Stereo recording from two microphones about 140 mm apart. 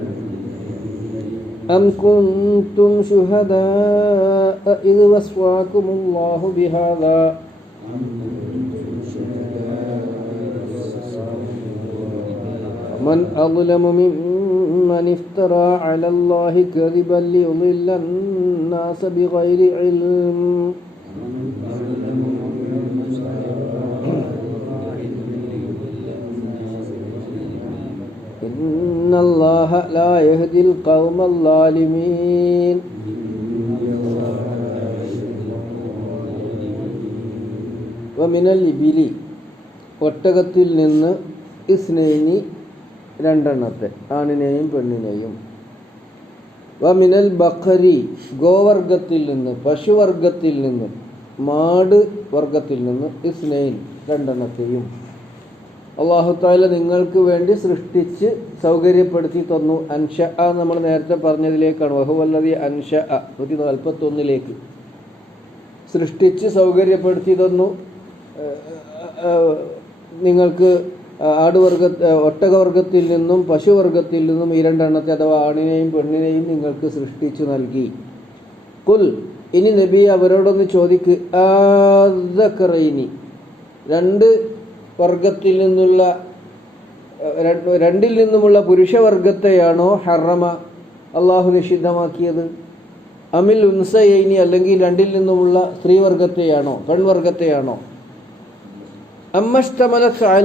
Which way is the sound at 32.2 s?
35° left (ahead or behind).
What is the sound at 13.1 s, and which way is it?
A man's voice, 30° left (ahead or behind).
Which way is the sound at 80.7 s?
35° left (ahead or behind).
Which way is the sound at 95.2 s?
45° left (ahead or behind).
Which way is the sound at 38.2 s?
30° left (ahead or behind).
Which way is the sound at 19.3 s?
30° left (ahead or behind).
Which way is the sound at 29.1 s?
35° left (ahead or behind).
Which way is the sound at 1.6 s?
30° left (ahead or behind).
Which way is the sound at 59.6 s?
35° left (ahead or behind).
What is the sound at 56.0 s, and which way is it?
A man's voice, 35° left (ahead or behind).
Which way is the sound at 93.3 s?
45° left (ahead or behind).